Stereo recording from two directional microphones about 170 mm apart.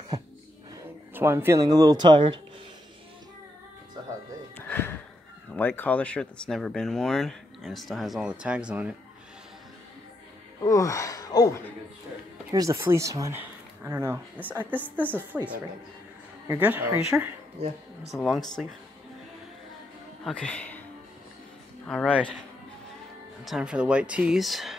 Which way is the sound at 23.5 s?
5° right (ahead or behind).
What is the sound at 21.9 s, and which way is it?
Speech, 5° left (ahead or behind).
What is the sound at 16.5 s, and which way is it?
Speech, 10° right (ahead or behind).